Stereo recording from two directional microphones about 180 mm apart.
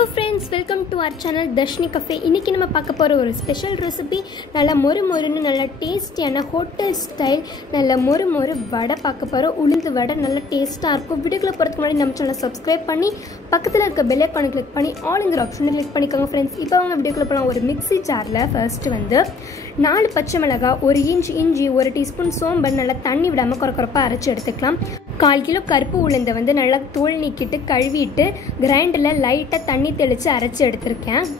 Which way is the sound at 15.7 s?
20° left (ahead or behind).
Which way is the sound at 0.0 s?
30° left (ahead or behind).